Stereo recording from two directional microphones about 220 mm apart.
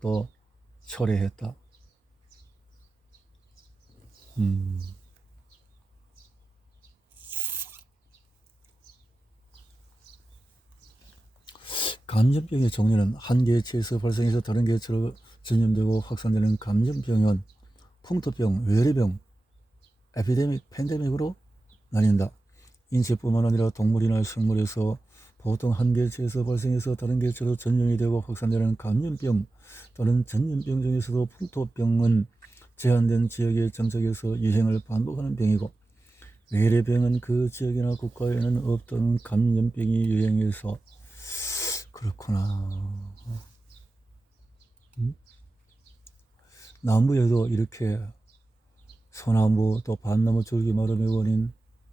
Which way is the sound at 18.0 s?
20° left (ahead or behind).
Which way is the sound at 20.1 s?
15° left (ahead or behind).